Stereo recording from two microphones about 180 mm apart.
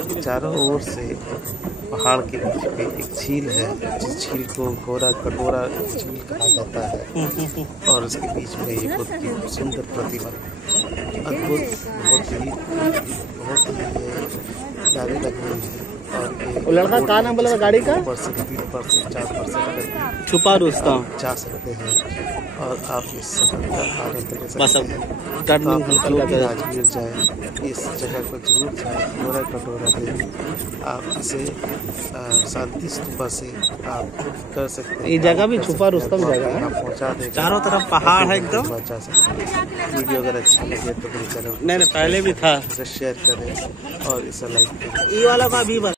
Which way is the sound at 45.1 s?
15° left (ahead or behind).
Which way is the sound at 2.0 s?
Centre (ahead or behind).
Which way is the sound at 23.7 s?
30° left (ahead or behind).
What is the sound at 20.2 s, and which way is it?
Speech, 10° left (ahead or behind).